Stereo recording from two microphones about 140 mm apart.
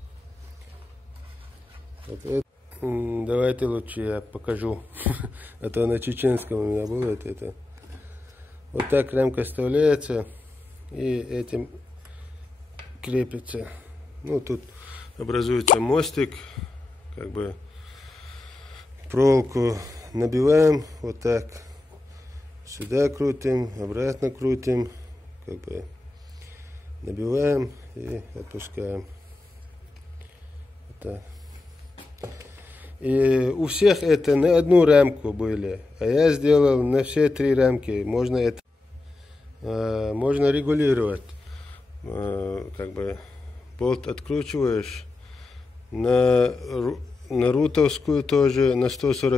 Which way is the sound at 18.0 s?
Centre (ahead or behind).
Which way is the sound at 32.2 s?
15° right (ahead or behind).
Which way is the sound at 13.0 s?
10° right (ahead or behind).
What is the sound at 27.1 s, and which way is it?
Speech, 20° right (ahead or behind).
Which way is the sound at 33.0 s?
10° right (ahead or behind).